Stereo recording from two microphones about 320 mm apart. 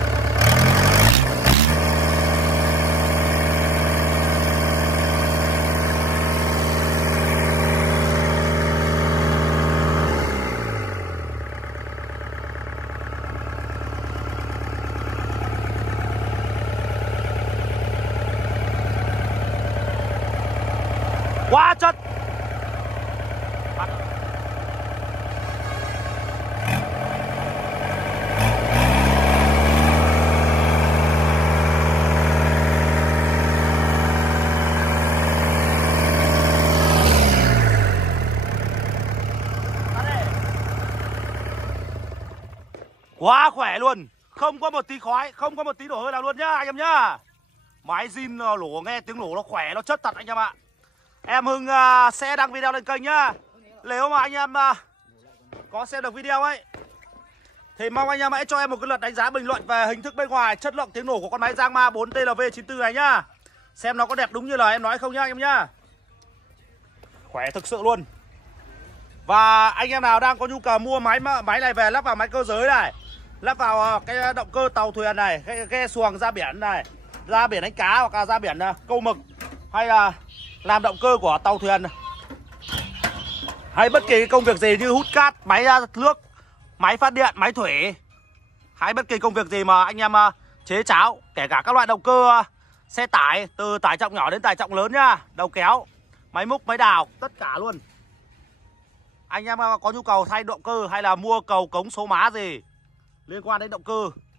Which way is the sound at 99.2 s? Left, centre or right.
Centre.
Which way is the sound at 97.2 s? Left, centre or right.
Centre.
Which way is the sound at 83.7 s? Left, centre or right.
Centre.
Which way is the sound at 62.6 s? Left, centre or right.
Centre.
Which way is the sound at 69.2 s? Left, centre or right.
Centre.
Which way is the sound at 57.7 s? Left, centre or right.
Centre.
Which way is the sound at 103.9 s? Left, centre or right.
Centre.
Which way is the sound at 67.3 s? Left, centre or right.
Centre.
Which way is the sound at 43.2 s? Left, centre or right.
Centre.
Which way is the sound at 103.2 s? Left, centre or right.
Centre.